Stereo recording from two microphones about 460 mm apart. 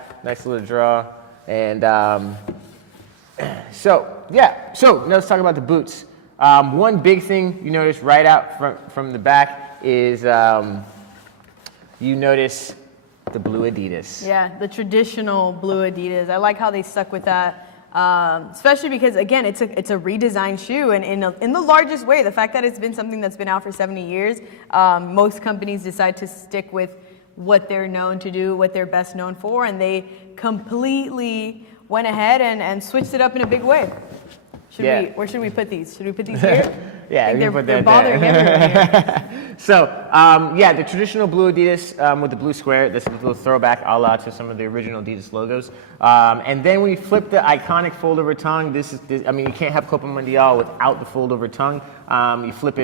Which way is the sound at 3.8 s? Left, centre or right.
Right.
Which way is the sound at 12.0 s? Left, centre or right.
Right.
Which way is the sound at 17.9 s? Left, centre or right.
Left.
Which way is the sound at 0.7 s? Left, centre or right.
Right.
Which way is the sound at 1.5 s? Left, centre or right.
Right.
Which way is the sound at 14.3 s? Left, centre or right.
Left.